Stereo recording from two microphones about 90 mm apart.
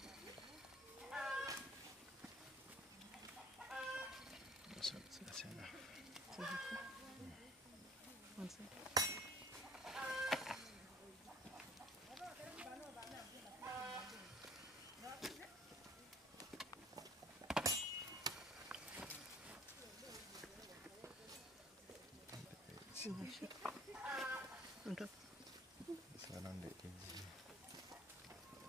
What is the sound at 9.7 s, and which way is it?
Chicken, 5° right (ahead or behind).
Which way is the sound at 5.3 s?
5° left (ahead or behind).